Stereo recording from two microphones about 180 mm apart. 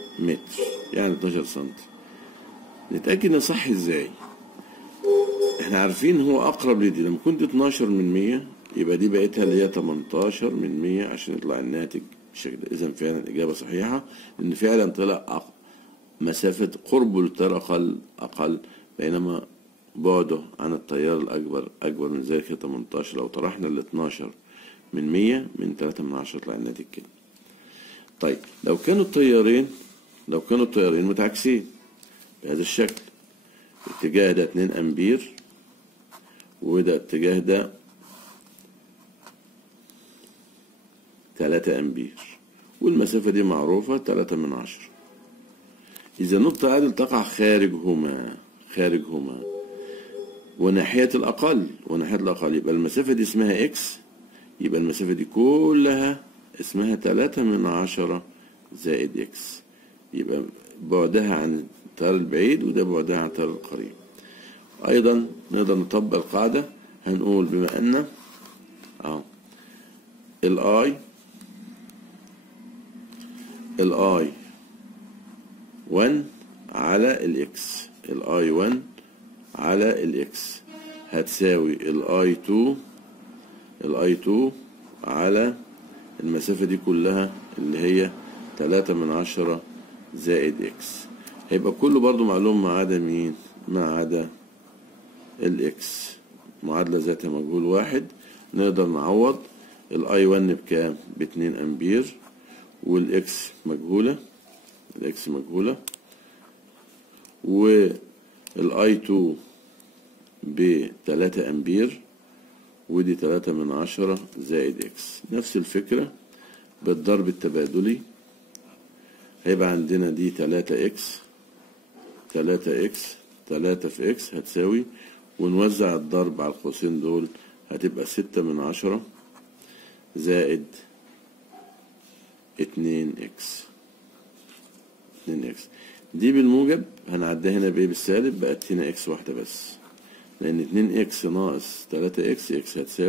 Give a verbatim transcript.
متر يعني اتناشر سنتي. نتأكد ان صح ازاي؟ احنا عارفين هو اقرب لدي، لما كنت اتناشر من مية يبقى دي بقيتها اللي هي تمنتاشر من مية عشان يطلع الناتج بالشكل ده. اذا فعلا الاجابه صحيحه، لان فعلا طلع مسافه قربه للتيار اقل اقل، بينما بعده عن التيار الاكبر اكبر من ذلك تمنتاشر. لو طرحنا ال اتناشر من مية من تلاتة من عشرة يطلع الناتج كده. طيب لو كانوا التيارين لو كانوا التيارين متعاكسين بهذا الشكل، الاتجاه ده اتنين امبير وده الاتجاه ده تلاتة امبير، والمسافة دي معروفة تلاتة من عشرة. إذا نقطة عادل تقع خارجهما خارجهما وناحية الأقل وناحية الأقل، يبقى المسافة دي اسمها إكس، يبقى المسافة دي كلها اسمها تلاتة من عشرة زائد إكس، يبقى بعدها عن التيار البعيد وده بعدها عن التيار القريب. أيضا نقدر نطبق القاعدة، هنقول بما أن أهو الآي الآي واحد على الإكس، الآي واحد على الإكس هتساوي الآي اتنين الآي اتنين على المسافة دي كلها اللي هي تلاتة من عشرة زائد إكس. هيبقى كله برضو معلوم ما عدا مين؟ ما عدا الإكس. معادلة ذات مجهول واحد، نقدر نعوض الآي واحد بكام؟ باتنين أمبير، والإكس مجهولة الإكس مجهولة، والآي اتنين بتلاتة أمبير، ودي تلاتة من عشرة زائد إكس. نفس الفكرة بالضرب التبادلي، هيبقى عندنا دي تلاتة إكس تلاتة إكس تلاتة في إكس هتساوي، ونوزع الضرب على القوسين دول هتبقى ستة من عشرة زائد اتنين إكس اتنين إكس. دي بالموجب هنعديها هنا بإيه؟ بالسالب، بقت هنا إكس واحدة بس، لأن اتنين إكس ناقص تلاتة إكس إكس هتساوي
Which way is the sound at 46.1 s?
40° right (ahead or behind).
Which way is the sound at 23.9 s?
40° right (ahead or behind).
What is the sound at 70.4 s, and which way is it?
Speech, 40° right (ahead or behind).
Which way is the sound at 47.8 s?
40° right (ahead or behind).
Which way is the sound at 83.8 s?
40° right (ahead or behind).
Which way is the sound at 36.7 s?
40° right (ahead or behind).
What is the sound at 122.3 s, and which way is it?
Speech, 45° right (ahead or behind).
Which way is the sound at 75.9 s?
40° right (ahead or behind).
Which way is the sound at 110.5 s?
45° right (ahead or behind).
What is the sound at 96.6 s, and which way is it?
Speech, 45° right (ahead or behind).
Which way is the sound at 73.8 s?
35° right (ahead or behind).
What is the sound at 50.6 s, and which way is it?
A man's voice, 45° right (ahead or behind).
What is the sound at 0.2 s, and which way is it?
Speech, 45° right (ahead or behind).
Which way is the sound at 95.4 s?
45° right (ahead or behind).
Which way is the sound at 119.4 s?
40° right (ahead or behind).